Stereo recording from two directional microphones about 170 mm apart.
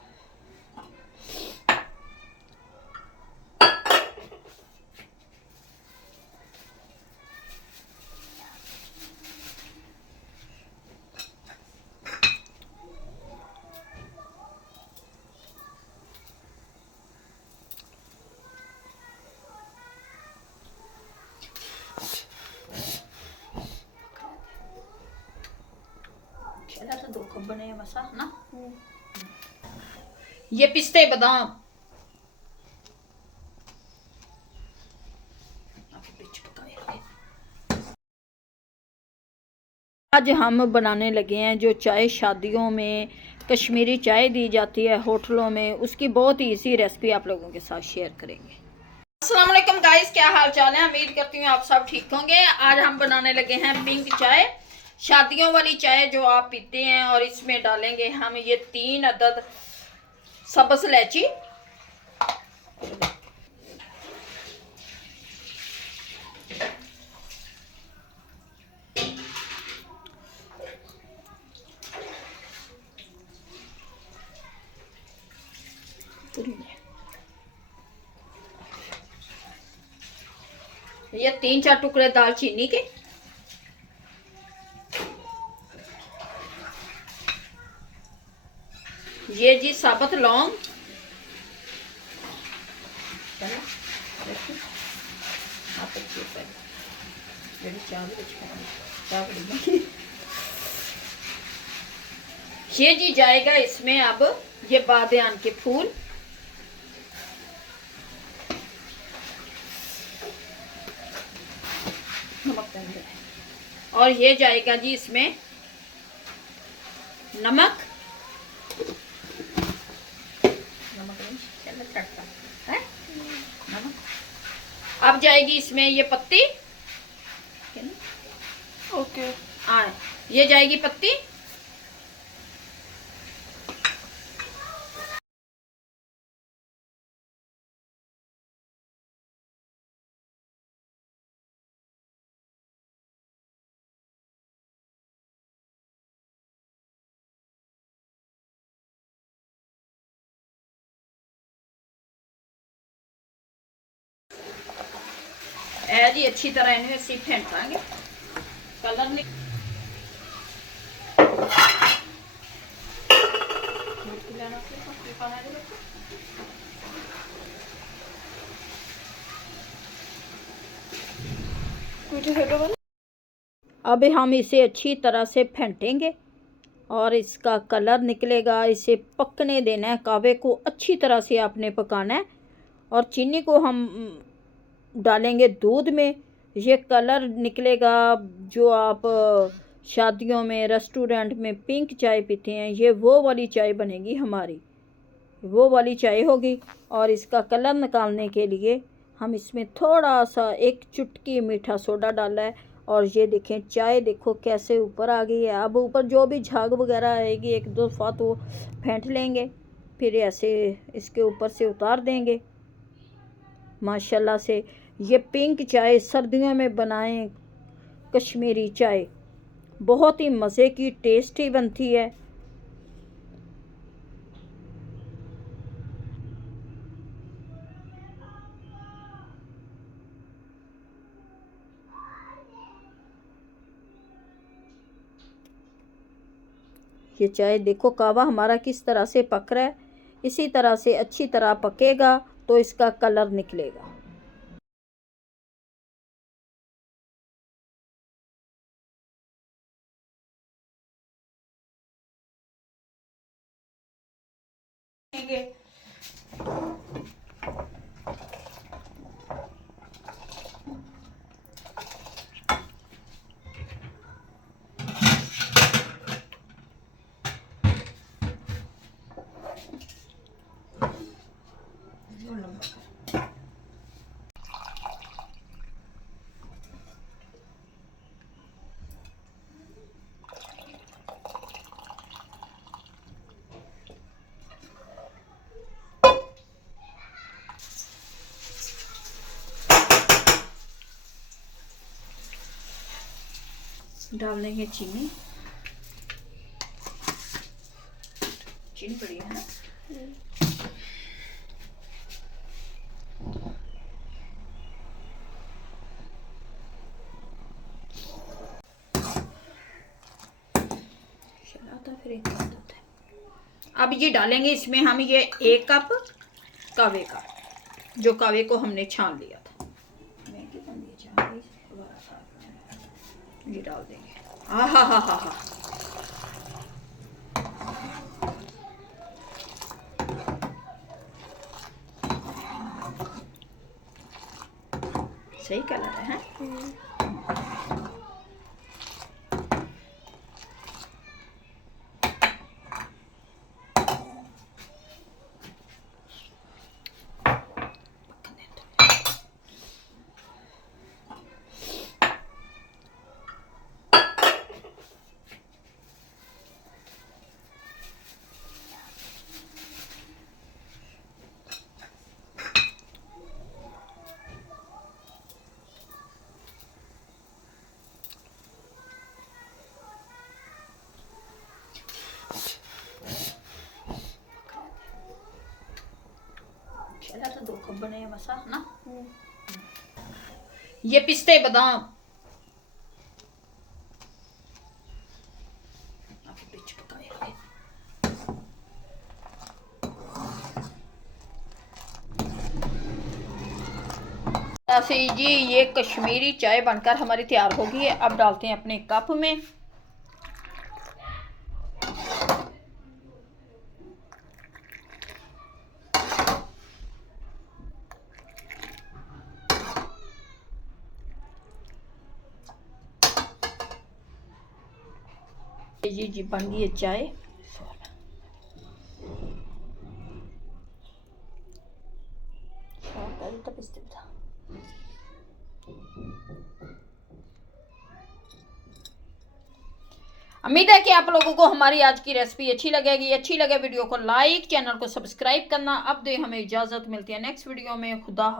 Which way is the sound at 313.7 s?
55° left (ahead or behind).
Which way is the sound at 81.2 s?
50° left (ahead or behind).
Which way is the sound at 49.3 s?
50° left (ahead or behind).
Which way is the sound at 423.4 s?
10° right (ahead or behind).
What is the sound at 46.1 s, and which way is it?
A woman's voice, 10° left (ahead or behind).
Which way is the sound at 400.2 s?
15° right (ahead or behind).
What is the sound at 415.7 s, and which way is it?
Speech, 5° left (ahead or behind).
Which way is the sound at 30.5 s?
45° left (ahead or behind).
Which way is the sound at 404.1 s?
15° right (ahead or behind).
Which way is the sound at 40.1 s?
10° left (ahead or behind).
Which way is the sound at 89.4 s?
50° left (ahead or behind).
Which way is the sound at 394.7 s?
Centre (ahead or behind).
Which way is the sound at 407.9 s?
15° right (ahead or behind).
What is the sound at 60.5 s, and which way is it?
A woman's voice, 45° left (ahead or behind).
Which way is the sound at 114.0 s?
50° left (ahead or behind).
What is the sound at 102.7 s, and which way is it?
A woman's voice, 55° left (ahead or behind).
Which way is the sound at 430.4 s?
5° left (ahead or behind).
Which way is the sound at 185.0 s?
15° left (ahead or behind).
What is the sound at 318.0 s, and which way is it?
A woman's voice, 55° left (ahead or behind).